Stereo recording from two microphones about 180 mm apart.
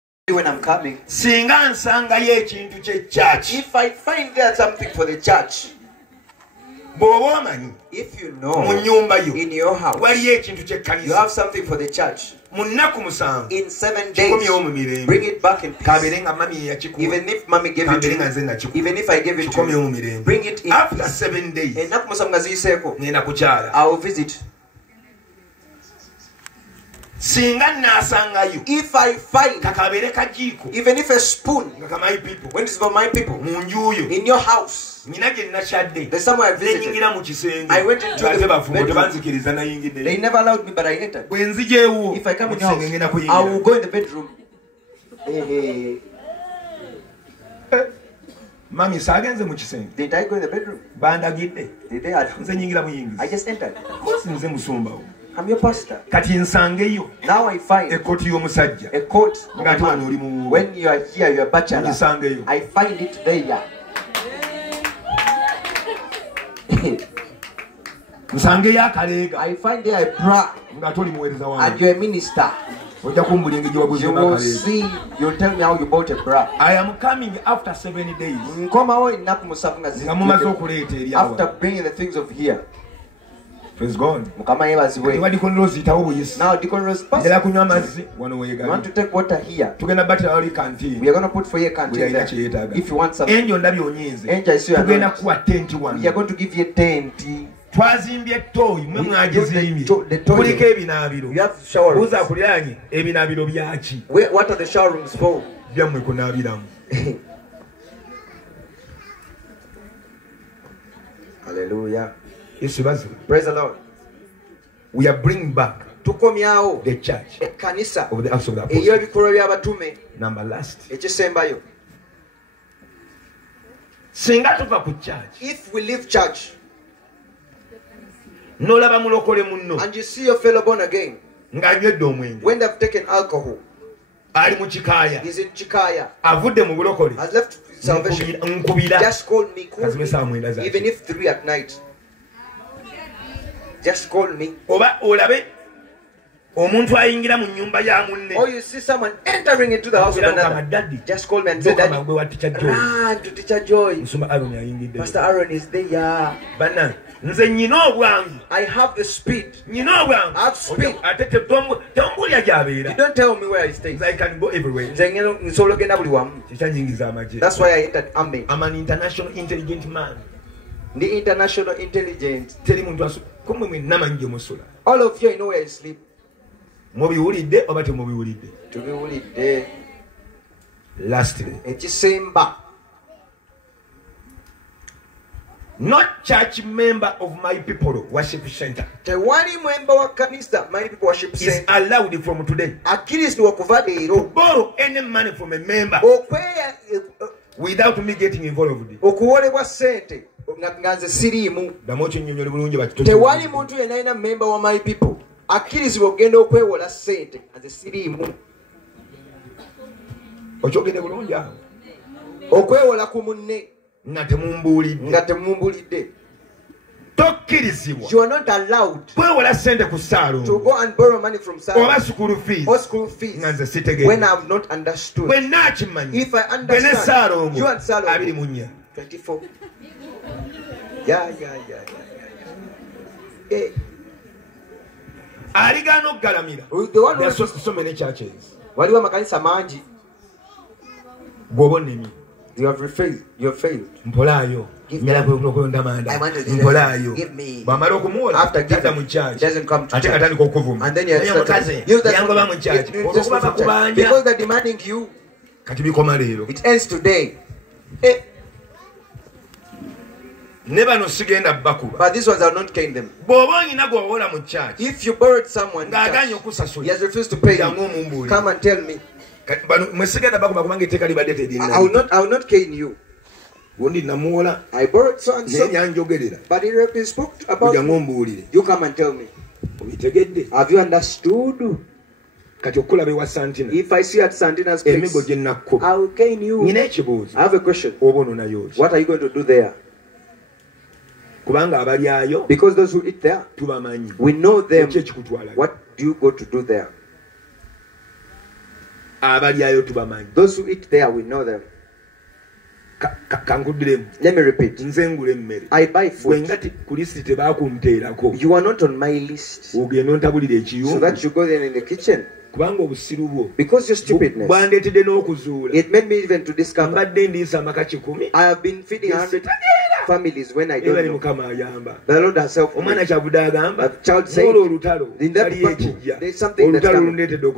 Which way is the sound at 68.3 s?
30° left (ahead or behind).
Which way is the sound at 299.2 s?
55° right (ahead or behind).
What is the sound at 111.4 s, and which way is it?
Speech, 45° right (ahead or behind).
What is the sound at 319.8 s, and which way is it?
A man's voice, 60° right (ahead or behind).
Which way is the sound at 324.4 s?
60° right (ahead or behind).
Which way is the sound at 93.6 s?
25° left (ahead or behind).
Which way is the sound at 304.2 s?
60° right (ahead or behind).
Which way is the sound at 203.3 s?
30° left (ahead or behind).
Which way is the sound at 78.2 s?
25° left (ahead or behind).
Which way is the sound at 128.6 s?
45° right (ahead or behind).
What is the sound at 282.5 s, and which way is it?
Speech, 65° right (ahead or behind).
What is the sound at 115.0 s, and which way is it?
A man's voice, 20° left (ahead or behind).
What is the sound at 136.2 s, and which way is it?
A man's voice, 45° right (ahead or behind).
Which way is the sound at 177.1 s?
25° left (ahead or behind).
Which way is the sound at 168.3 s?
20° left (ahead or behind).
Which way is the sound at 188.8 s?
40° right (ahead or behind).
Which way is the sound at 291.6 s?
55° right (ahead or behind).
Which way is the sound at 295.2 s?
60° right (ahead or behind).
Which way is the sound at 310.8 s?
60° right (ahead or behind).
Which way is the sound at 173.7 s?
25° left (ahead or behind).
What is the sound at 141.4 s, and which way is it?
Speech, 20° left (ahead or behind).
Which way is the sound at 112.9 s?
20° left (ahead or behind).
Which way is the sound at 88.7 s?
25° left (ahead or behind).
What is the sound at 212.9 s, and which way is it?
Speech, 25° left (ahead or behind).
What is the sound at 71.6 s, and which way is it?
A man's voice, 30° left (ahead or behind).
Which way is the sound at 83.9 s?
35° right (ahead or behind).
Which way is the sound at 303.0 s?
60° right (ahead or behind).